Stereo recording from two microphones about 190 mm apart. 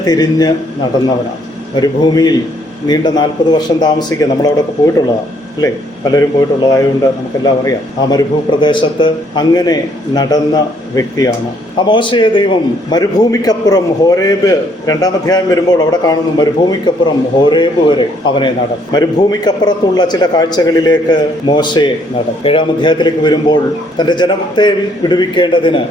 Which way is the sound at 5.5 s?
20° left (ahead or behind).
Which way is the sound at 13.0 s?
20° left (ahead or behind).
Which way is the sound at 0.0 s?
20° left (ahead or behind).